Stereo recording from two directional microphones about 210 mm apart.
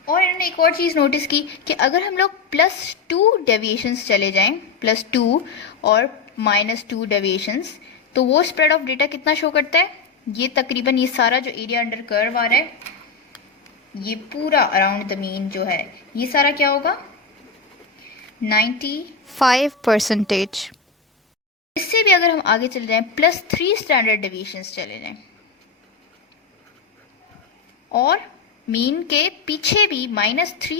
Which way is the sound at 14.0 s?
45° left (ahead or behind).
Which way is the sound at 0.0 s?
40° left (ahead or behind).